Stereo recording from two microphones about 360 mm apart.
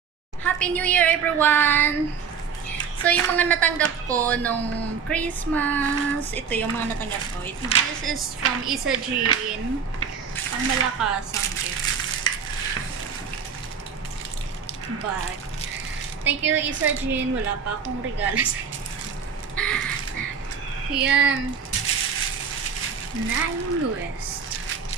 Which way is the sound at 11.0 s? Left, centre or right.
Centre.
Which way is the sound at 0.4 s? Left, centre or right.
Centre.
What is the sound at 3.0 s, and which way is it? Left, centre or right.
A woman's voice, centre.